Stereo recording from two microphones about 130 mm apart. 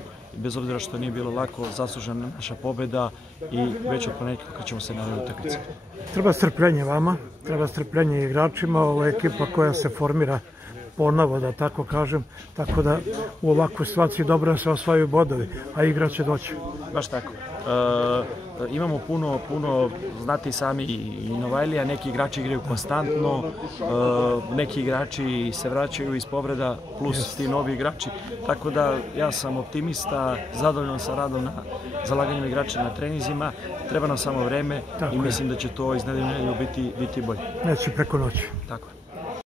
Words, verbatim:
Bez obzira što nije bilo lako, zaslužena naša pobjeda i već od ponedjeljka kad ćemo se naravno utakmice. Treba strpljenje vama, treba strpljenje igračima, ovo je ekipa koja se formira ponovo, da tako kažem, tako da u ovakvoj situaciji dobro se osvajaju bodovi, a igra će doći. Baš tako. E, imamo puno, puno, znate i sami i Novajlija, neki igrači igraju konstantno, e, neki igrači se vraćaju iz povreda, plus yes. ti novi igrači, tako da ja sam optimista, zadovoljan sa radom na zalaganjem igrača na treninzima, treba nam samo vreme tako i mislim je. da će to iz nedelje u nedelju biti, biti bolje. Neće preko noći. Tako je.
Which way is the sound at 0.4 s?
5° left (ahead or behind).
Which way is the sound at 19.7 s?
5° left (ahead or behind).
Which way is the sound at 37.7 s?
20° right (ahead or behind).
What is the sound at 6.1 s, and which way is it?
A man's voice, 20° right (ahead or behind).